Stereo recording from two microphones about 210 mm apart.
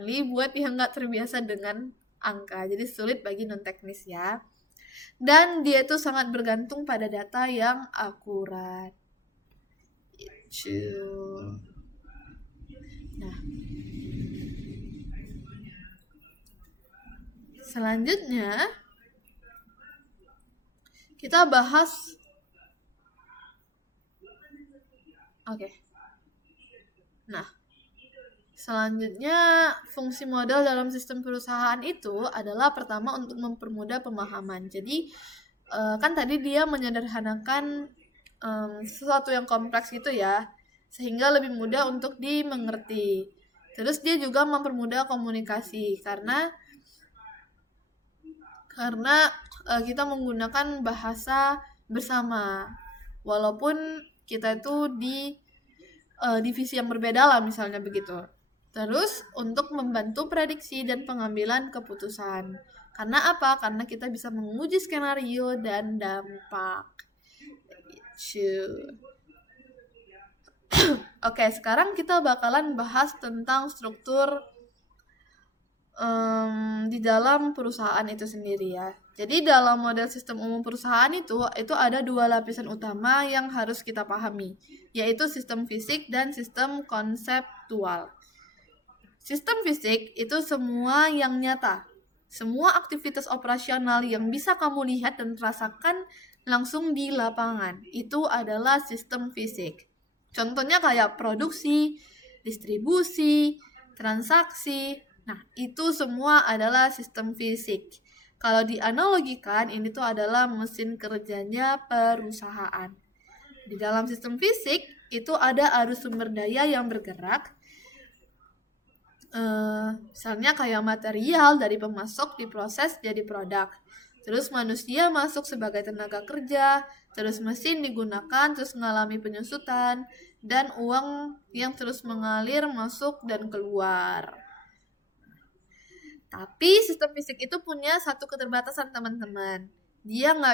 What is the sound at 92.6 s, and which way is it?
A woman's voice, centre (ahead or behind).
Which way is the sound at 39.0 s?
Centre (ahead or behind).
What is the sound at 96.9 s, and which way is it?
A woman's voice, centre (ahead or behind).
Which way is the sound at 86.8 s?
Centre (ahead or behind).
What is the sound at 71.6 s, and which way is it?
A woman's voice, centre (ahead or behind).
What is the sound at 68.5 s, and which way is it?
Speech, 15° left (ahead or behind).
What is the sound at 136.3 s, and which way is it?
Speech, centre (ahead or behind).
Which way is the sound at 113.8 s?
Centre (ahead or behind).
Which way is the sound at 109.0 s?
Centre (ahead or behind).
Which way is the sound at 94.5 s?
Centre (ahead or behind).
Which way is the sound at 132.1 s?
Centre (ahead or behind).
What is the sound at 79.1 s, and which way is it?
A woman's voice, centre (ahead or behind).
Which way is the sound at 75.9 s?
Centre (ahead or behind).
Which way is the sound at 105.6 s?
Centre (ahead or behind).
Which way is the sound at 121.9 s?
Centre (ahead or behind).